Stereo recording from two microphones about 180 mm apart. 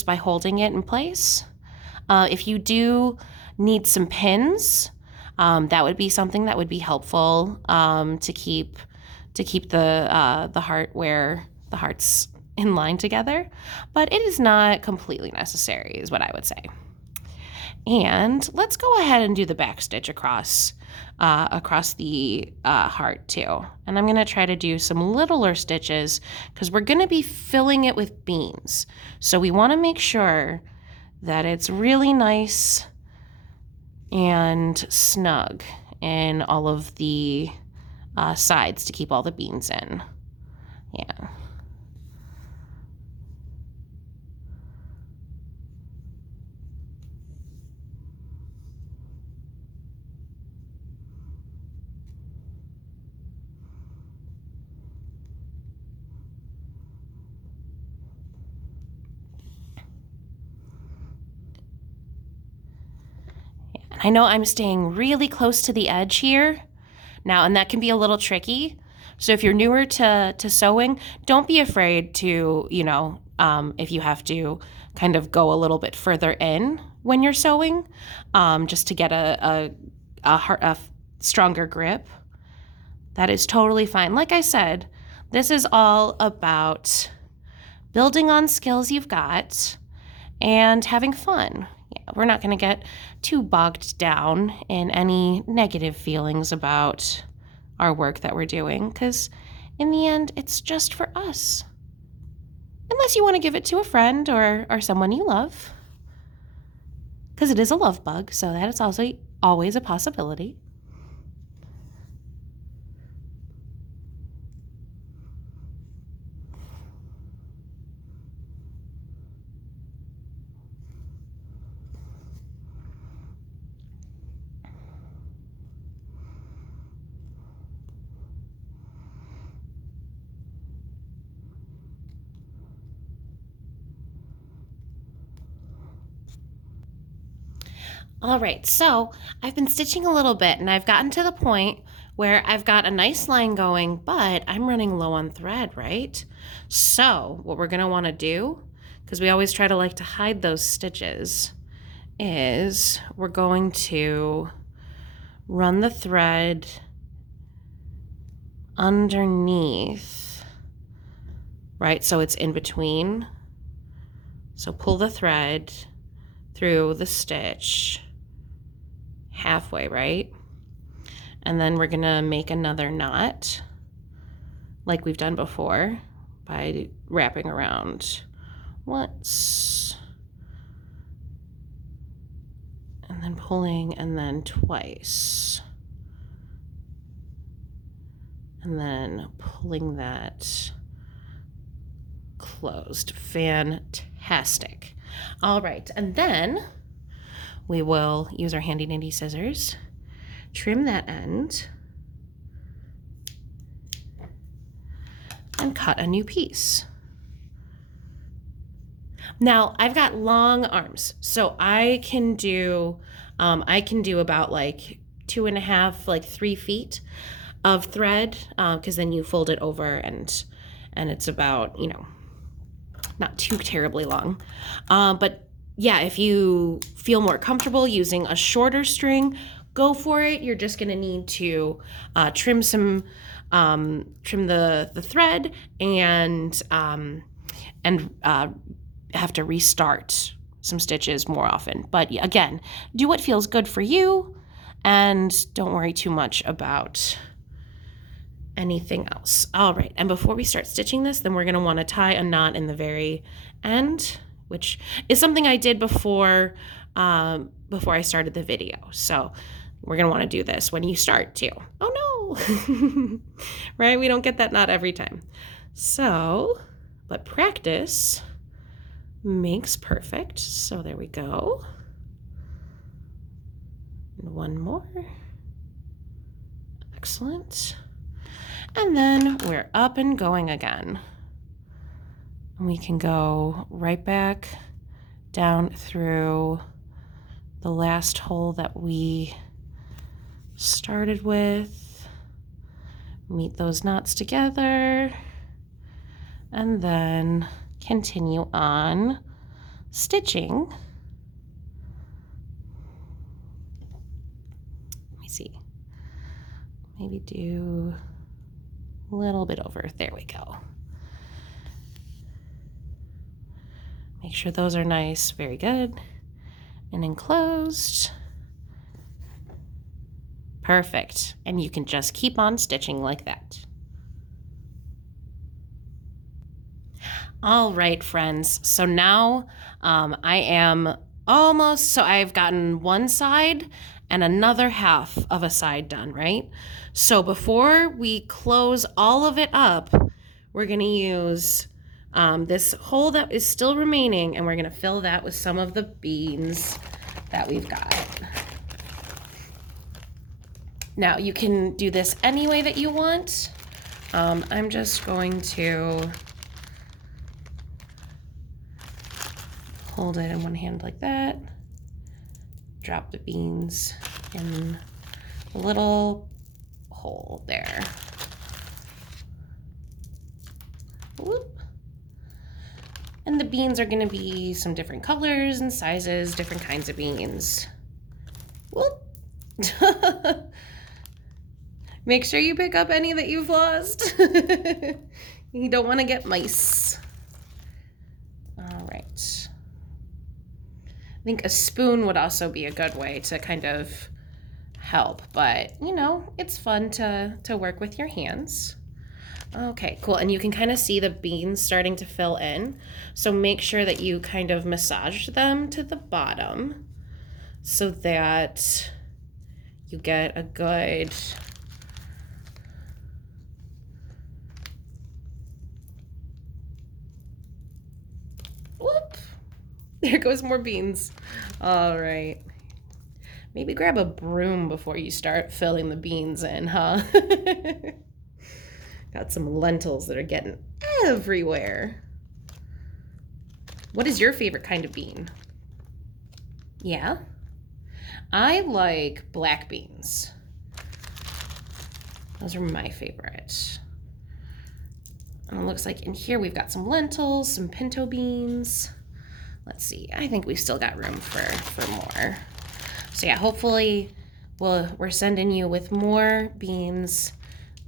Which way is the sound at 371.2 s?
60° right (ahead or behind).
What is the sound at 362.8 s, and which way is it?
A woman's voice, 60° right (ahead or behind).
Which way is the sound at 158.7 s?
40° right (ahead or behind).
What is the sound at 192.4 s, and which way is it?
Speech, 45° right (ahead or behind).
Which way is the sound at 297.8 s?
35° right (ahead or behind).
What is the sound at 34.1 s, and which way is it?
Speech, 40° right (ahead or behind).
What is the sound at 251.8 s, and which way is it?
A woman's voice, 40° right (ahead or behind).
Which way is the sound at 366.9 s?
55° right (ahead or behind).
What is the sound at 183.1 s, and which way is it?
Speech, 40° right (ahead or behind).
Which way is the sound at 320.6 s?
40° right (ahead or behind).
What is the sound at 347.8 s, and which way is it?
Biting, 10° right (ahead or behind).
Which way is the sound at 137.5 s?
35° right (ahead or behind).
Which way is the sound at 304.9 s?
40° right (ahead or behind).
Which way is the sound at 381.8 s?
60° right (ahead or behind).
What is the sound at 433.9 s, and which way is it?
Speech, 60° right (ahead or behind).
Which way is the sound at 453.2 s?
60° right (ahead or behind).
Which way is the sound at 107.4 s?
40° right (ahead or behind).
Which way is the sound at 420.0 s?
55° right (ahead or behind).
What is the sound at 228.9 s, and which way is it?
A woman's voice, 40° right (ahead or behind).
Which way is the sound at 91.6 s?
40° right (ahead or behind).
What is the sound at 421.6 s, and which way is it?
Speech, 55° right (ahead or behind).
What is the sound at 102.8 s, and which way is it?
A woman's voice, 40° right (ahead or behind).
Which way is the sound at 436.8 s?
60° right (ahead or behind).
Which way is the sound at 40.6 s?
40° right (ahead or behind).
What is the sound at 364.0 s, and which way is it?
Speech, centre (ahead or behind).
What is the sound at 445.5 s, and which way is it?
A woman's voice, 55° right (ahead or behind).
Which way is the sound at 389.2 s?
60° right (ahead or behind).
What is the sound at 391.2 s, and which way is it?
A woman's voice, 55° right (ahead or behind).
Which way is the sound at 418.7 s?
55° right (ahead or behind).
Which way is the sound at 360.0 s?
60° right (ahead or behind).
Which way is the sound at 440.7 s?
Centre (ahead or behind).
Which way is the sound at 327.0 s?
45° right (ahead or behind).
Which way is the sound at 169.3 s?
35° right (ahead or behind).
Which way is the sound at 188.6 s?
40° right (ahead or behind).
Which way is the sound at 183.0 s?
40° right (ahead or behind).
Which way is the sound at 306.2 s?
40° right (ahead or behind).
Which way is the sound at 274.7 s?
40° right (ahead or behind).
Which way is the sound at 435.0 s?
60° right (ahead or behind).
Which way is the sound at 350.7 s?
60° right (ahead or behind).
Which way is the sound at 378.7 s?
55° right (ahead or behind).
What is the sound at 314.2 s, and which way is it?
A woman's voice, 40° right (ahead or behind).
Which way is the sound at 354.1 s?
55° right (ahead or behind).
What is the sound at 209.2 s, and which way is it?
A woman's voice, 40° right (ahead or behind).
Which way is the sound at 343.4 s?
40° right (ahead or behind).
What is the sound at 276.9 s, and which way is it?
Speech, 40° right (ahead or behind).